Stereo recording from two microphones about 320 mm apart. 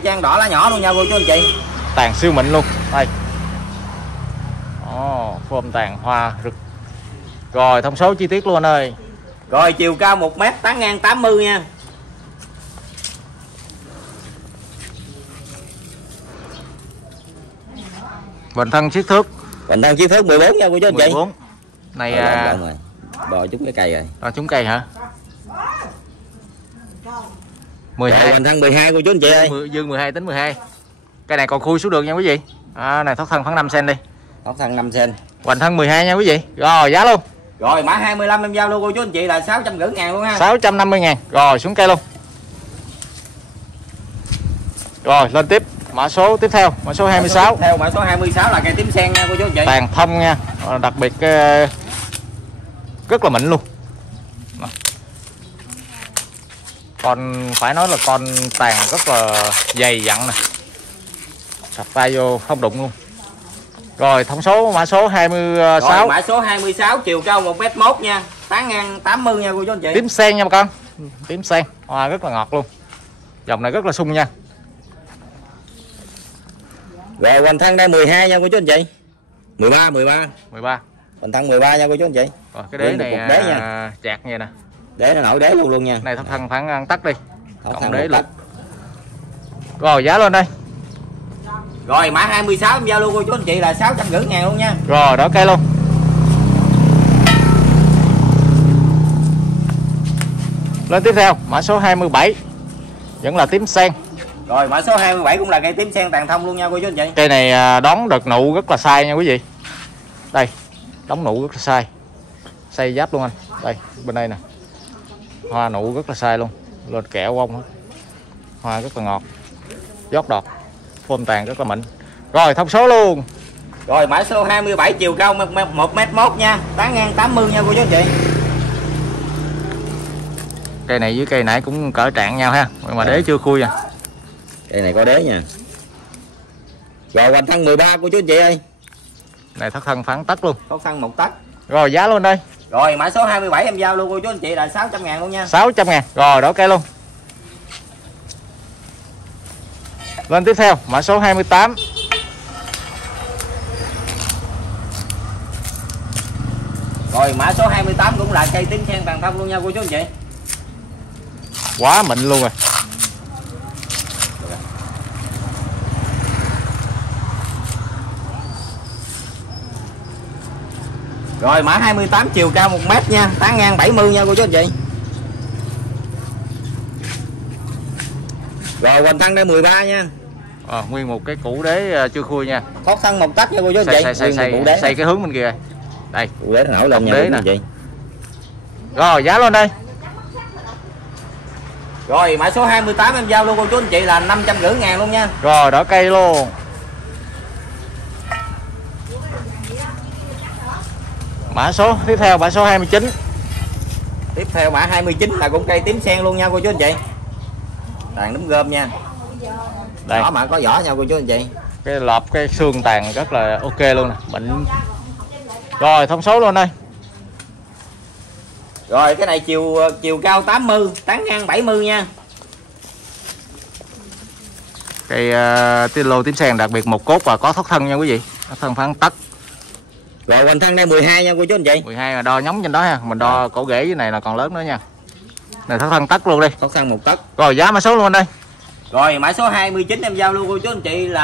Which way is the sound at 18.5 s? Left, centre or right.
Centre.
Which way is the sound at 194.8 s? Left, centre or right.
Centre.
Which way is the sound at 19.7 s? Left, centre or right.
Right.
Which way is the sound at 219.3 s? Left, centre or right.
Centre.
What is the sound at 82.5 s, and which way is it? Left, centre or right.
Speech, centre.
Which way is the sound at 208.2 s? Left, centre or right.
Centre.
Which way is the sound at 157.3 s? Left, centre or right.
Centre.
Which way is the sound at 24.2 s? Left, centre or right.
Centre.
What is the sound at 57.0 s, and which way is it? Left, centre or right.
Speech, centre.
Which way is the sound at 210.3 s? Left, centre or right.
Centre.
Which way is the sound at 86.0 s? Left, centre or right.
Centre.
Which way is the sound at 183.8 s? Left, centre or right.
Centre.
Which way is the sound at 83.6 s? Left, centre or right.
Centre.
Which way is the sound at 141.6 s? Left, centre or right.
Centre.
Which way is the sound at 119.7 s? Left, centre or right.
Centre.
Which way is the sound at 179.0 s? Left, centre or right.
Right.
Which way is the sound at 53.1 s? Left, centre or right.
Centre.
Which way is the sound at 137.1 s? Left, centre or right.
Right.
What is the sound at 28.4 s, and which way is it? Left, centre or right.
A man's voice, right.